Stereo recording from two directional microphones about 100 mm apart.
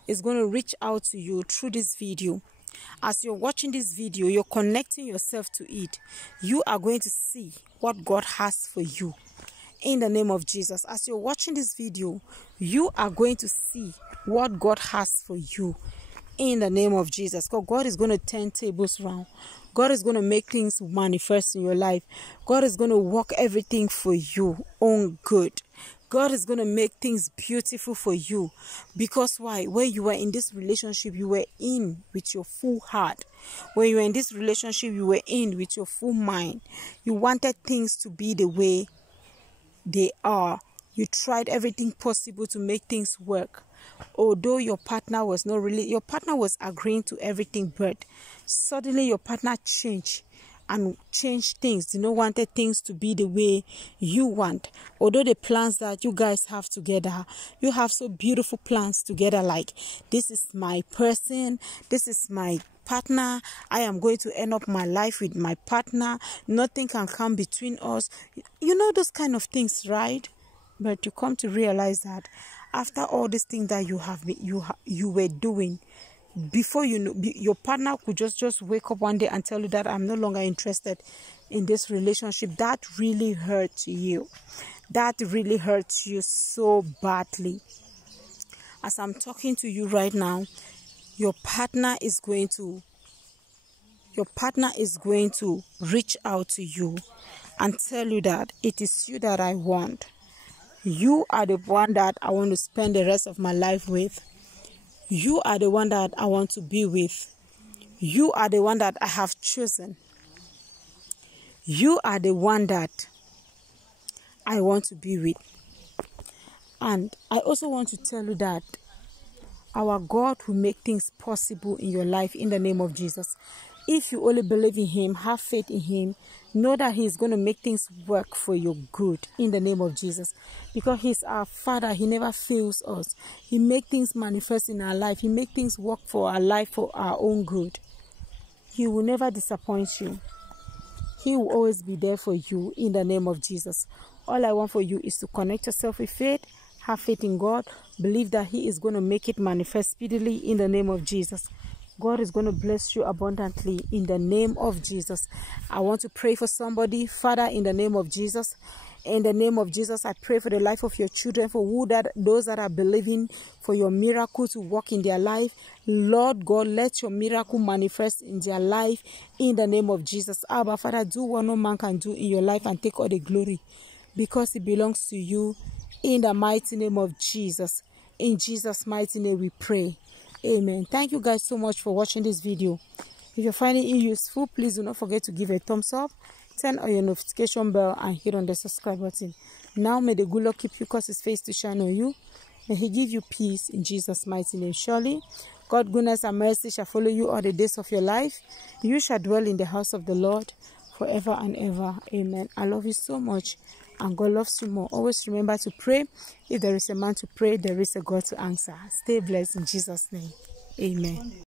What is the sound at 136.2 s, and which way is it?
Speech, 15° left (ahead or behind).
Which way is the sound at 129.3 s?
40° left (ahead or behind).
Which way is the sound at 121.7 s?
30° left (ahead or behind).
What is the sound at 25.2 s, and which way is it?
Speech, 20° left (ahead or behind).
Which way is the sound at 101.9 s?
30° left (ahead or behind).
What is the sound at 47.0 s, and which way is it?
A woman's voice, 20° left (ahead or behind).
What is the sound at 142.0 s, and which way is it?
Speech, 35° left (ahead or behind).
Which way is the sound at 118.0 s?
35° left (ahead or behind).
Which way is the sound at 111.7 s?
45° left (ahead or behind).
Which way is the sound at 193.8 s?
55° left (ahead or behind).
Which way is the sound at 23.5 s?
35° left (ahead or behind).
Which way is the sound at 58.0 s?
90° left.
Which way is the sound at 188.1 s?
50° left (ahead or behind).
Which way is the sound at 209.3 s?
10° left (ahead or behind).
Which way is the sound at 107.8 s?
65° left (ahead or behind).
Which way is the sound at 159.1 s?
30° left (ahead or behind).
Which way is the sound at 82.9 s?
45° left (ahead or behind).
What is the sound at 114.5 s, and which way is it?
Speech, 30° left (ahead or behind).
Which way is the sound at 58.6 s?
75° left (ahead or behind).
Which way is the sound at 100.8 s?
20° left (ahead or behind).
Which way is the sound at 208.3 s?
45° left (ahead or behind).